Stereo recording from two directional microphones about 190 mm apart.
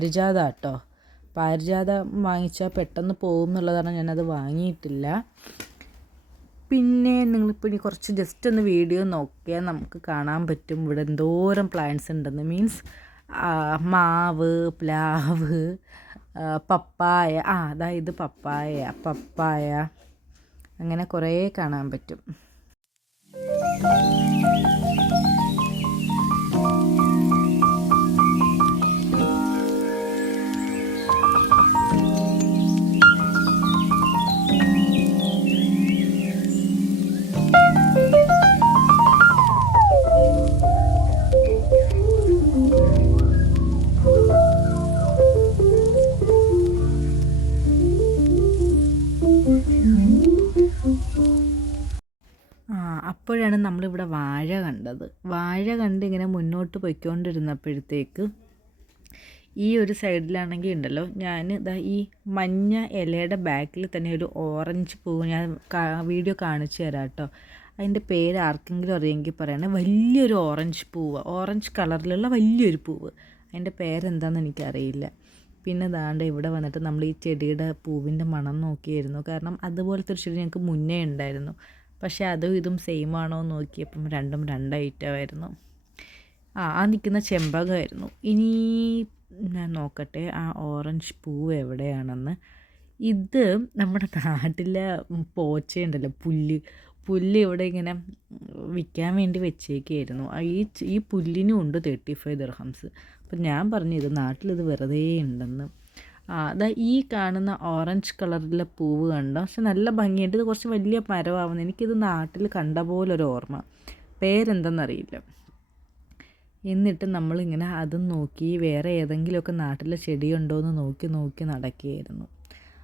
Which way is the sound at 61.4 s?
5° right (ahead or behind).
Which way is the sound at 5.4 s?
10° right (ahead or behind).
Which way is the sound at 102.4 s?
10° right (ahead or behind).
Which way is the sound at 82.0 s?
5° right (ahead or behind).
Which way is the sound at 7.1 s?
15° right (ahead or behind).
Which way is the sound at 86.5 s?
5° right (ahead or behind).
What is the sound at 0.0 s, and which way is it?
Speech, 25° right (ahead or behind).